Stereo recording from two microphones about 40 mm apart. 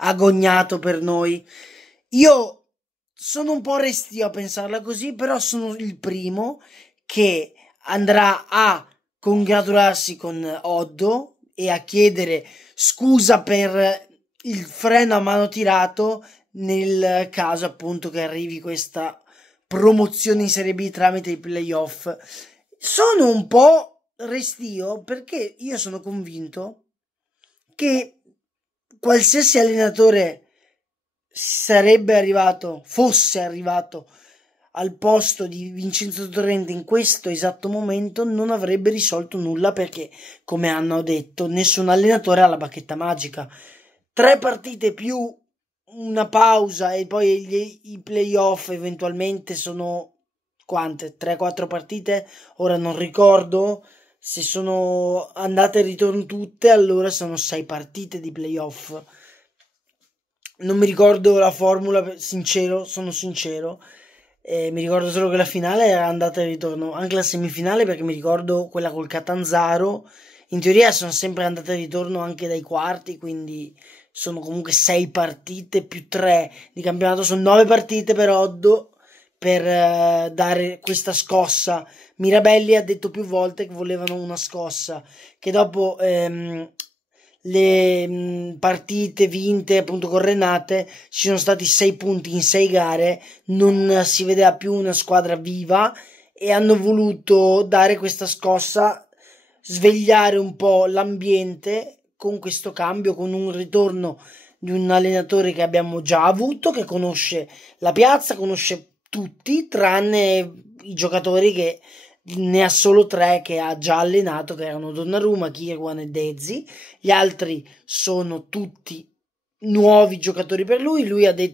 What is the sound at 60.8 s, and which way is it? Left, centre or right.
Speech, centre.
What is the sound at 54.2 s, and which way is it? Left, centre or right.
Speech, right.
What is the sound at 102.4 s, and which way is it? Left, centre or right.
Speech, right.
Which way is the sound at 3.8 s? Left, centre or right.
Centre.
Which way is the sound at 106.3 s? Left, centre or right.
Right.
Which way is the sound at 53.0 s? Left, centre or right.
Right.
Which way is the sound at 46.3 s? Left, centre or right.
Centre.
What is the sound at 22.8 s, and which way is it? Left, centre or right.
Speech, right.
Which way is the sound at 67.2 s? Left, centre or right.
Centre.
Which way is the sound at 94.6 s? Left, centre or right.
Right.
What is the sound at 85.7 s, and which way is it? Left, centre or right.
Speech, right.